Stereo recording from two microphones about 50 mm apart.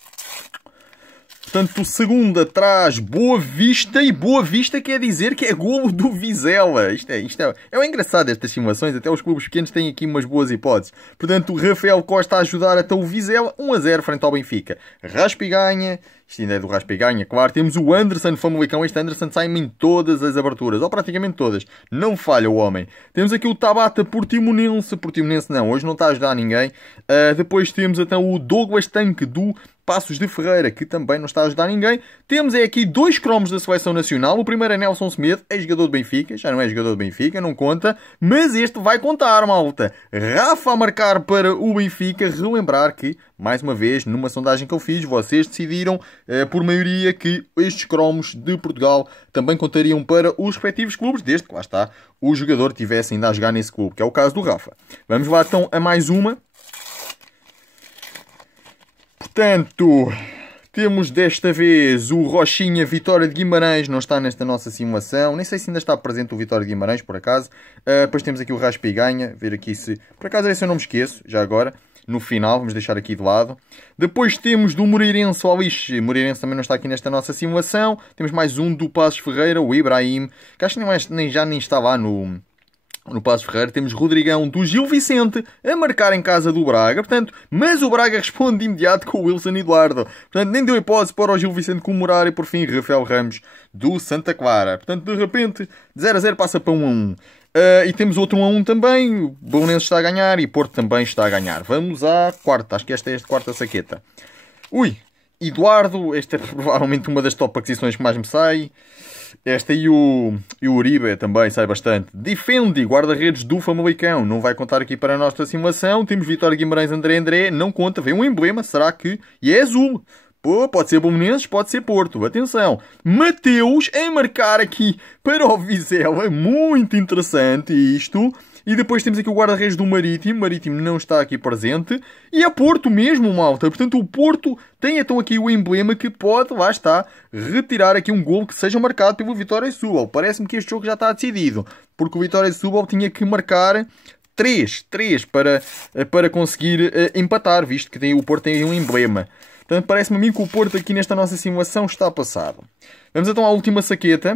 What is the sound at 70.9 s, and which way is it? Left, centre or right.
Speech, left.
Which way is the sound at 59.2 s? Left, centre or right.
Left.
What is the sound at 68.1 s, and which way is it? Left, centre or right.
Speech, left.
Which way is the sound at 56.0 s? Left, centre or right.
Left.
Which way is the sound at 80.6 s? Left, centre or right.
Left.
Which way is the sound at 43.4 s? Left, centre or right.
Left.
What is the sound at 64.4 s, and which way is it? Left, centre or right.
Speech, left.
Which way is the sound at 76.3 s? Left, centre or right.
Left.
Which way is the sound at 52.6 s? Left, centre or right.
Left.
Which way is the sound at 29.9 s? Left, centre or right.
Centre.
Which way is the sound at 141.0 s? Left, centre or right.
Centre.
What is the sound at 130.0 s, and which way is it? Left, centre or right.
Speech, left.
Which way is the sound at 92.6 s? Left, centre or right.
Left.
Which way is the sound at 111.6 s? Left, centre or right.
Centre.